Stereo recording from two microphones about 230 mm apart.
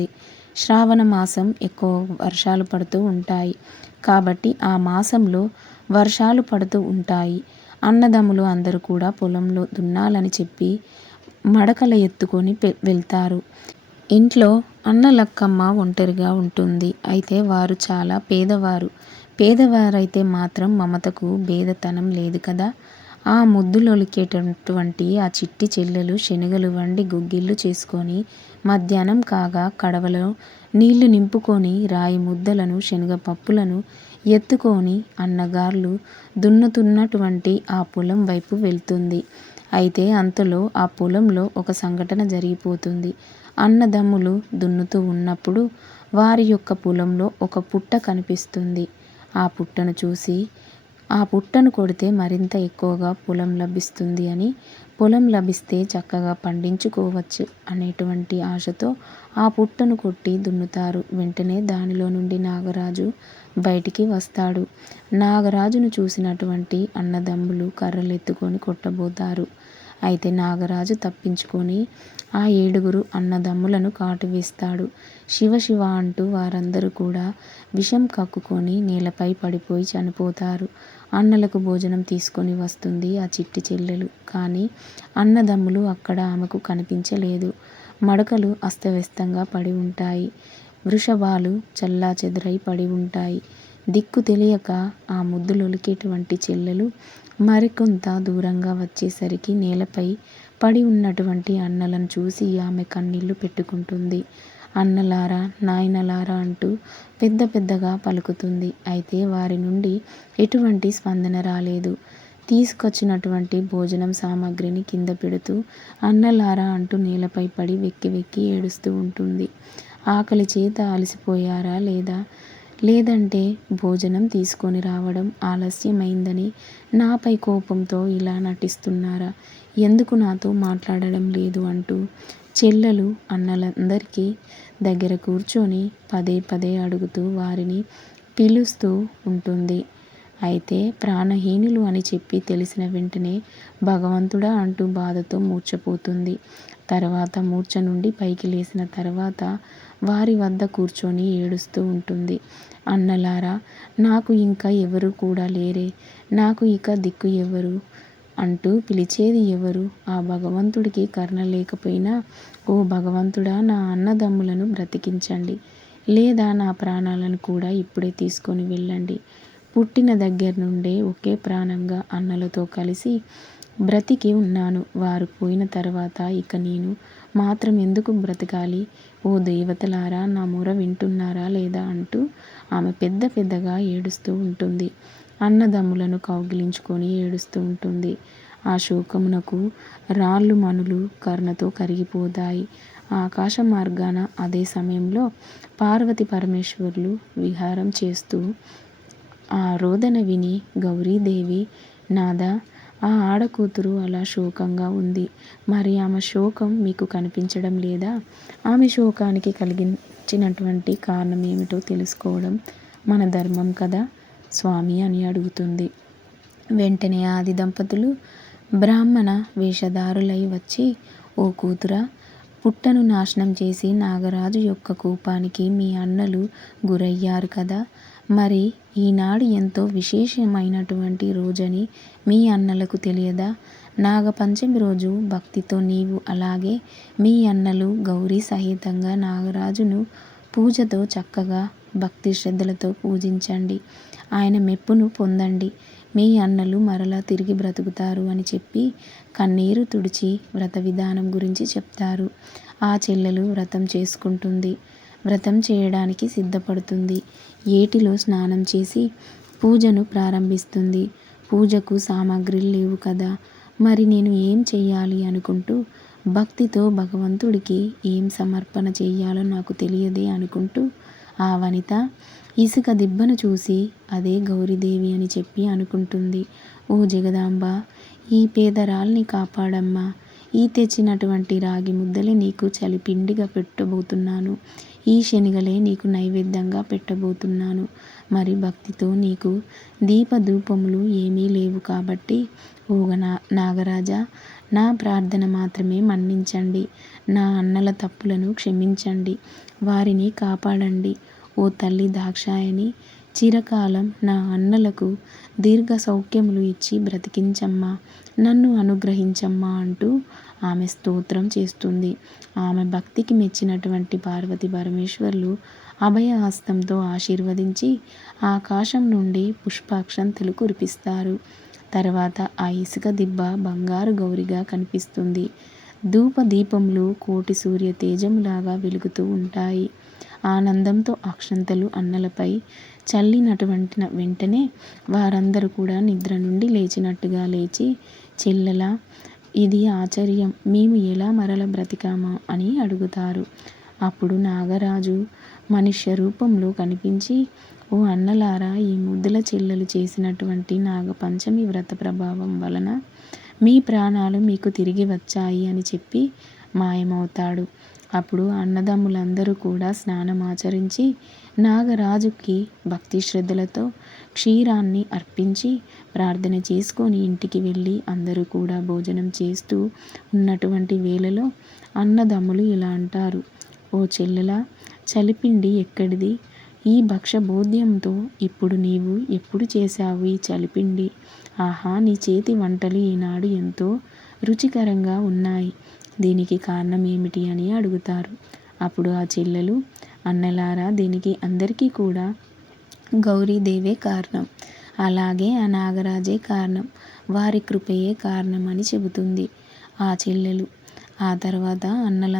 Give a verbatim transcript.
శ్రావణ మాసం ఎక్కువ వర్షాలు పడుతూ ఉంటాయి కాబట్టి ఆ మాసంలో వర్షాలు పడుతూ ఉంటాయి. అన్నదమ్ములు అందరూ కూడా పొలంలో దున్నాలని చెప్పి మడకలు ఎత్తుకొని వెళ్తారు. ఇంట్లో అన్న లక్కమ్మ ఒంటరిగా ఉంటుంది. అయితే వారు చాలా పేదవారు. పేదవారైతే మాత్రం మమతకు భేదతనం లేదు కదా. ఆ ముద్దులొలికేటటువంటి ఆ చిట్టి చెల్లెలు శనగలు వండి గుగ్గిళ్ళు చేసుకొని మధ్యాహ్నం కాగా కడవలో నీళ్లు నింపుకొని రాయి ముద్దలను శనగపప్పులను ఎత్తుకొని అన్నగార్లు దున్నుతున్నటువంటి ఆ పొలం వైపు వెళ్తుంది. అయితే అంతలో ఆ పొలంలో ఒక సంఘటన జరిగిపోతుంది. అన్నదమ్ములు దున్నుతూ ఉన్నప్పుడు వారి యొక్క పొలంలో ఒక పుట్ట కనిపిస్తుంది. ఆ పుట్టను చూసి ఆ పుట్టను కొడితే మరింత ఎక్కువగా పొలం లభిస్తుంది అని, పొలం లభిస్తే చక్కగా పండించుకోవచ్చు అనేటువంటి ఆశతో ఆ పుట్టను కొట్టి దున్నుతారు. వెంటనే దానిలో నుండి నాగరాజు బయటికి వస్తాడు. నాగరాజును చూసినటువంటి అన్నదమ్ములు కర్రలు ఎత్తుకొని కొట్టబోతారు. అయితే నాగరాజు తప్పించుకొని ఆ ఏడుగురు అన్నదమ్ములను కాటువేస్తాడు. శివ శివ అంటూ వారందరూ కూడా విషం కక్కుకొని నేలపై పడిపోయి చనిపోతారు. అన్నలకు భోజనం తీసుకొని వస్తుంది ఆ చిట్టి చెల్లెలు. కానీ అన్నదమ్ములు అక్కడ ఆమెకు కనిపించలేదు. మడకలు అస్తవ్యస్తంగా పడి ఉంటాయి. వృషభాలు చల్లా చెదరై పడి ఉంటాయి. దిక్కు తెలియక ఆ ముద్దులొలికేటువంటి చెల్లెలు మరికొంత దూరంగా వచ్చేసరికి నేలపై పడి ఉన్నటువంటి అన్నలను చూసి ఆమె కన్నీళ్లు పెట్టుకుంటుంది. అన్నలారా నాయనలారా అంటూ పెద్ద పెద్దగా పలుకుతుంది. అయితే వారి నుండి ఎటువంటి స్పందన రాలేదు. తీసుకొచ్చినటువంటి భోజనం సామాగ్రిని కింద పెడుతూ అన్నలారా అంటూ నేలపై పడి వెక్కి వెక్కి ఏడుస్తూ ఉంటుంది. ఆకలి చేత అలసిపోయారా లేదా, లేదంటే భోజనం తీసుకొని రావడం ఆలస్యమైందని నాపై కోపంతో ఇలా నటిస్తున్నారా, ఎందుకు నాతో మాట్లాడడం లేదు అంటూ చెల్లెలు అన్నలందరికీ దగ్గర కూర్చొని పదే పదే అడుగుతూ వారిని పిలుస్తూ ఉంటుంది. అయితే ప్రాణహీనులు అని చెప్పి తెలిసిన వెంటనే భగవంతుడా అంటూ బాధతో మూర్ఛపోతుంది. తర్వాత మూర్ఛ నుండి పైకి లేచిన తర్వాత వారి వద్ద కూర్చొని ఏడుస్తూ ఉంటుంది. అన్నలారా నాకు ఇంకా ఎవరు కూడా లేరే, నాకు ఇక దిక్కు ఎవరు అంటూ పిలిచేది ఎవరు? ఆ భగవంతుడికి కర్ణ లేకపోయినా ఓ భగవంతుడా నా అన్నదమ్ములను బ్రతికించండి, లేదా నా ప్రాణాలను కూడా ఇప్పుడే తీసుకొని వెళ్ళండి. పుట్టిన దగ్గర నుండే ఒకే ప్రాణంగా అన్నలతో కలిసి బ్రతికి ఉన్నాను. వారు పోయిన తర్వాత ఇక నేను మాత్రం ఎందుకు బ్రతకాలి? ఓ దేవతలారా నా మొర వింటున్నారా లేదా అంటూ ఆమె పెద్ద పెద్దగా ఏడుస్తూ ఉంటుంది. అన్నదమ్ములను కౌగిలించుకొని ఏడుస్తూ ఉంటుంది. ఆ శోకమునకు రాళ్ళు మనులు కర్ణతో కరిగిపోతాయి. ఆకాశ మార్గాన అదే సమయంలో పార్వతి పరమేశ్వరులు విహారం చేస్తూ ఆ రోదన విని గౌరీదేవి నాదా ఆ ఆడకూతురు అలా శోకంగా ఉంది, మరి ఆమె శోకం మీకు కనిపించడం లేదా? ఆమె శోకానికి కలిగించినటువంటి కారణం ఏమిటో తెలుసుకోవడం మన ధర్మం కదా స్వామి అని అడుగుతుంది. వెంటనే ఆది దంపతులు బ్రాహ్మణ వేషధారులై వచ్చి, ఓ కూతురా, పుట్టను నాశనం చేసి నాగరాజు యొక్క కోపానికి మీ అన్నలు గురయ్యారు కదా, మరి ఈనాడు ఎంతో విశేషమైనటువంటి రోజని మీ అన్నలకు తెలియదా? నాగపంచమి రోజు భక్తితో నీవు అలాగే మీ అన్నలు గౌరీ సహితంగా నాగరాజును పూజతో చక్కగా భక్తి శ్రద్ధలతో పూజించండి, ఆయన మెప్పును పొందండి, మీ అన్నలు మరలా తిరిగి బ్రతుకుతారు అని చెప్పి కన్నీరు తుడిచి వ్రత విధానం గురించి చెప్తారు. ఆ చెల్లెలు వ్రతం చేసుకుంటుంది. వ్రతం చేయడానికి సిద్ధపడుతుంది. ఏటిలో స్నానం చేసి పూజను ప్రారంభిస్తుంది. పూజకు సామాగ్రిలు లేవు కదా, మరి నేను ఏం చెయ్యాలి అనుకుంటూ భక్తితో భగవంతుడికి ఏం సమర్పణ చెయ్యాలో నాకు తెలియదే అనుకుంటూ ఆ వనిత ఇసుక దిబ్బను చూసి అదే గౌరీదేవి అని చెప్పి అనుకుంటుంది. ఓ జగదాంబ, ఈ పేదరాల్ని కాపాడమ్మా, ఈ తెచ్చినటువంటి రాగి ముద్దలే నీకు చలిపిండిగా పెట్టబోతున్నాను, ఈ శనగలే నీకు నైవేద్యంగా పెట్టబోతున్నాను, మరి భక్తితో నీకు దీపధూపములు ఏమీ లేవు కాబట్టి ఓ నా నాగరాజా, నా ప్రార్థన మాత్రమే మన్నించండి, నా అన్నల తప్పులను క్షమించండి, వారిని కాపాడండి. ఓ తల్లి దాక్షాయని, చిరకాలం నా అన్నలకు దీర్ఘ సౌఖ్యములు ఇచ్చి బ్రతికించమ్మా, నన్ను అనుగ్రహించమ్మా అంటూ ఆమె స్తోత్రం చేస్తుంది. ఆమె భక్తికి మెచ్చినటువంటి పార్వతి పరమేశ్వర్లు అభయహస్తంతో ఆశీర్వదించి ఆకాశం నుండి పుష్పాక్షంతలు కురిపిస్తారు. తర్వాత ఆ ఇసుక దిబ్బ బంగారు గౌరిగా కనిపిస్తుంది. ధూప దీపములు కోటి సూర్య తేజములాగా వెలుగుతూ ఉంటాయి. ఆనందంతో అక్షంతలు అన్నలపై చల్లినటువంటి వెంటనే వారందరూ కూడా నిద్ర నుండి లేచినట్టుగా లేచి, చెల్లెలా, ఇది ఆశ్చర్యం, మేము ఎలా మరల బ్రతికామా అని అడుగుతారు. అప్పుడు నాగరాజు మనుష్య రూపంలో కనిపించి, ఓ అన్నలారా, ఈ ముద్దుల చెల్లెలు చేసినటువంటి నాగపంచమి వ్రత ప్రభావం వలన మీ ప్రాణాలు మీకు తిరిగి వచ్చాయి అని చెప్పి మాయమవుతాడు. అప్పుడు అన్నదమ్ములందరూ కూడా స్నానం ఆచరించి నాగరాజుకి భక్తి శ్రద్ధలతో క్షీరాన్ని అర్పించి ప్రార్థన చేసుకొని ఇంటికి వెళ్ళి అందరూ కూడా భోజనం చేస్తూ ఉన్నటువంటి వేళలో అన్నదమ్ములు ఇలా అంటారు, ఓ చెల్లెలా, చలిపిండి ఎక్కడిది? ఈ భక్షభోద్యంతో ఇప్పుడు నీవు ఎప్పుడు చేశావు ఈ చలిపిండి? ఆహా, నీ చేతి వంటలు ఈనాడు ఎంతో రుచికరంగా ఉన్నాయి, దీనికి కారణం ఏమిటి అని అడుగుతారు. అప్పుడు ఆ చెల్లెలు, అన్నలారా, దీనికి అందరికీ కూడా గౌరీదేవే కారణం, అలాగే ఆ నాగరాజే కారణం, వారి కృపయే కారణం అని చెబుతుంది ఆ చెల్లెలు. ఆ తర్వాత అన్నల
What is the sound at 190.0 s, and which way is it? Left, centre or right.
Speech, centre.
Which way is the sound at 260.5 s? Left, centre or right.
Centre.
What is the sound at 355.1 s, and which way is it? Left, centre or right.
Speech, centre.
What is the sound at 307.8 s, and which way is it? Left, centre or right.
Speech, centre.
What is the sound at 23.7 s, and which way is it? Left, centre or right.
A woman's voice, centre.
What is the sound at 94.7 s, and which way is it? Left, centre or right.
A woman's voice, centre.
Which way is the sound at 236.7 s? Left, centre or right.
Centre.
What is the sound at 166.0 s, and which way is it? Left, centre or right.
Speech, centre.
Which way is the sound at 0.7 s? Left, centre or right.
Centre.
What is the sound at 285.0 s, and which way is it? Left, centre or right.
Speech, centre.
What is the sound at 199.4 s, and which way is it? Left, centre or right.
Speech, centre.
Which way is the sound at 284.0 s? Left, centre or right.
Centre.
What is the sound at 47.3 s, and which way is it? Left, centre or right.
Speech, centre.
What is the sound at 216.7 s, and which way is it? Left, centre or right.
A woman's voice, centre.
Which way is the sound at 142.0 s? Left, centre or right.
Centre.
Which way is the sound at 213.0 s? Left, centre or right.
Centre.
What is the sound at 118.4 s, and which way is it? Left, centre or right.
A woman's voice, centre.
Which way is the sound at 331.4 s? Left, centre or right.
Centre.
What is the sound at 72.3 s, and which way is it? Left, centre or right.
A woman's voice, centre.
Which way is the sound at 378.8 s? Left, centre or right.
Centre.